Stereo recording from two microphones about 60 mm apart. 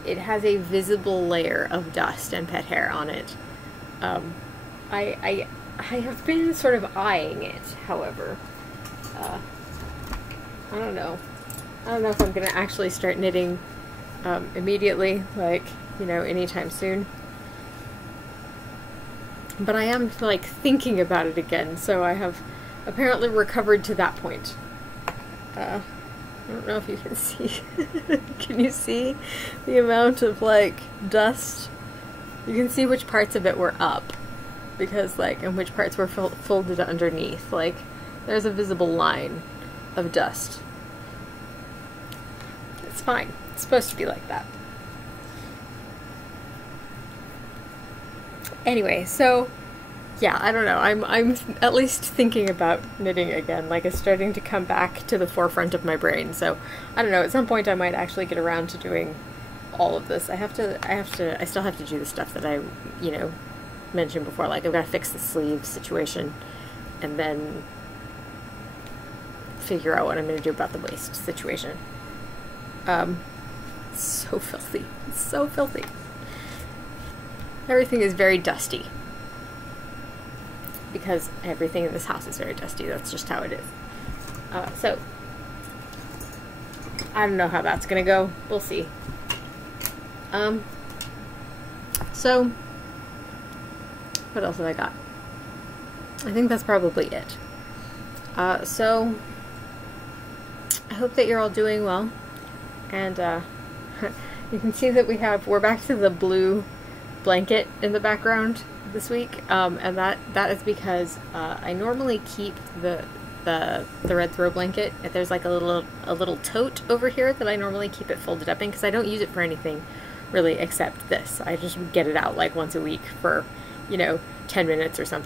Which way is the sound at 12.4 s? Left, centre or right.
Centre.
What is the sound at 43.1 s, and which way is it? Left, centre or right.
A woman's voice, centre.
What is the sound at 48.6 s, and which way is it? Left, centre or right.
A woman's voice, centre.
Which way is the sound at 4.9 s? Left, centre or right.
Centre.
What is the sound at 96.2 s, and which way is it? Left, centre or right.
Speech, centre.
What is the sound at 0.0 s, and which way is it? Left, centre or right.
A woman's voice, centre.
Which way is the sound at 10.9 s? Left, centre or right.
Centre.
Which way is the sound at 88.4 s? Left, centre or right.
Right.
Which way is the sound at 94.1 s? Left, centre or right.
Centre.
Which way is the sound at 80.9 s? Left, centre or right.
Centre.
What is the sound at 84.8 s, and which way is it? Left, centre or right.
A woman's voice, centre.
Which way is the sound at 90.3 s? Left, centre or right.
Centre.